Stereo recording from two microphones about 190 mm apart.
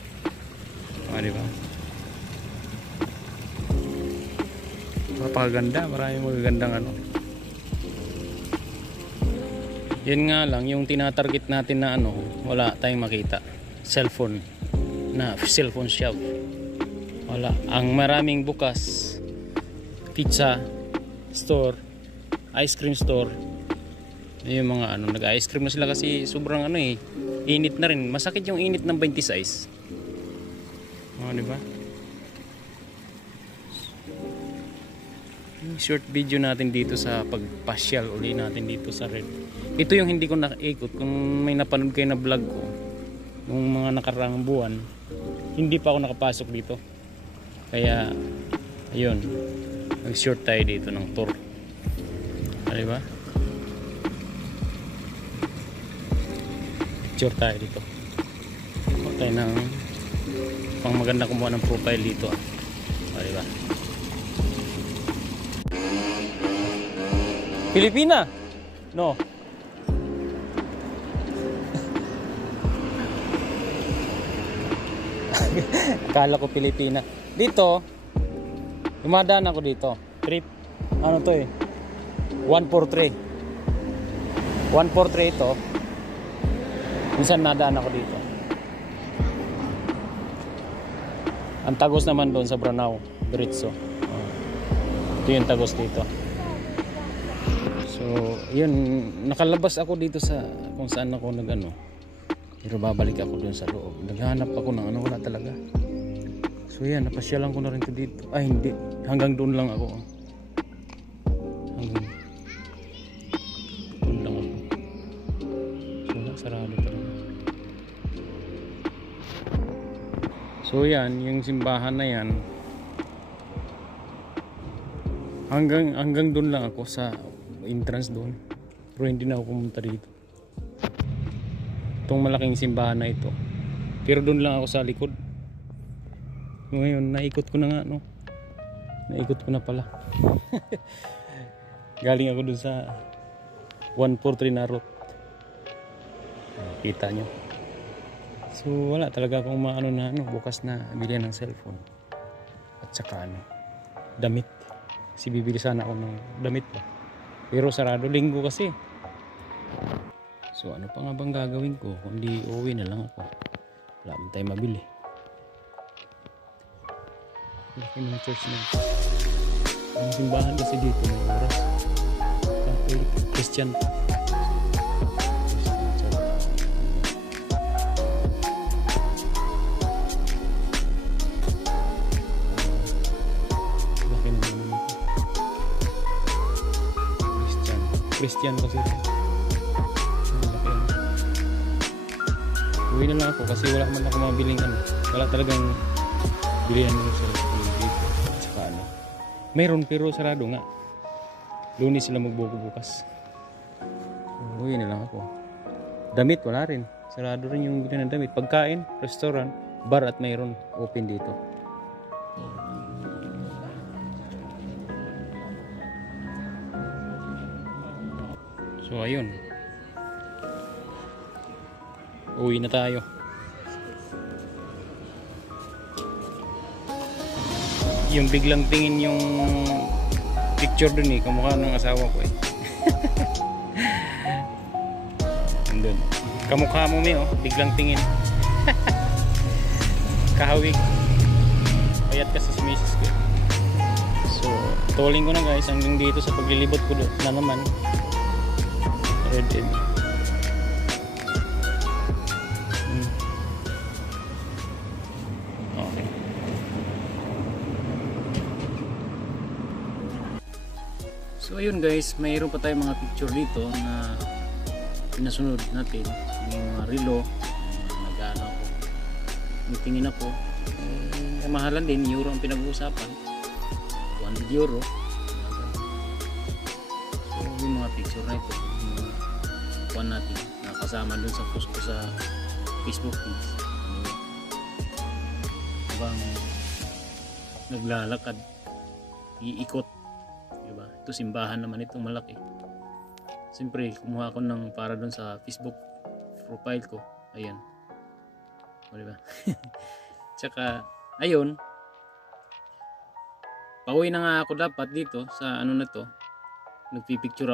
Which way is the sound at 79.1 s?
20° right (ahead or behind).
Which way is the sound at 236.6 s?
5° right (ahead or behind).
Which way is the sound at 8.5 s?
Centre (ahead or behind).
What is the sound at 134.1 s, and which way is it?
A man's voice, 35° right (ahead or behind).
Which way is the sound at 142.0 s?
35° right (ahead or behind).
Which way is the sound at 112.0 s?
Centre (ahead or behind).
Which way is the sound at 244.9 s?
25° right (ahead or behind).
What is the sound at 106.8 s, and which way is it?
Speech, 15° right (ahead or behind).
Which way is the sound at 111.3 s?
Centre (ahead or behind).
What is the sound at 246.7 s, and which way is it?
Speech, centre (ahead or behind).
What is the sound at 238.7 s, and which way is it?
Speech, 20° right (ahead or behind).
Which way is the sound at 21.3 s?
40° right (ahead or behind).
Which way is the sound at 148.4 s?
45° right (ahead or behind).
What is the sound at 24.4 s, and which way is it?
Speech, 25° right (ahead or behind).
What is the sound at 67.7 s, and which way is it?
Speech, 5° right (ahead or behind).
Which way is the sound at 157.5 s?
25° right (ahead or behind).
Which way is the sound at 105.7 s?
5° right (ahead or behind).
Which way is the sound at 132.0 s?
25° right (ahead or behind).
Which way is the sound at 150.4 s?
15° right (ahead or behind).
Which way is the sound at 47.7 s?
30° right (ahead or behind).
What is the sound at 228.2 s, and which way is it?
Speech, 5° right (ahead or behind).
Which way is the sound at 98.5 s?
20° right (ahead or behind).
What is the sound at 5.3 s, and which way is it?
Speech, 20° right (ahead or behind).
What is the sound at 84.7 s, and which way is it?
Speech, 15° right (ahead or behind).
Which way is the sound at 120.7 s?
20° right (ahead or behind).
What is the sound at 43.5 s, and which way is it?
Speech, 25° right (ahead or behind).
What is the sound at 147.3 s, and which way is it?
Music, 50° right (ahead or behind).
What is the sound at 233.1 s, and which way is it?
Music, centre (ahead or behind).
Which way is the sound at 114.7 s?
Centre (ahead or behind).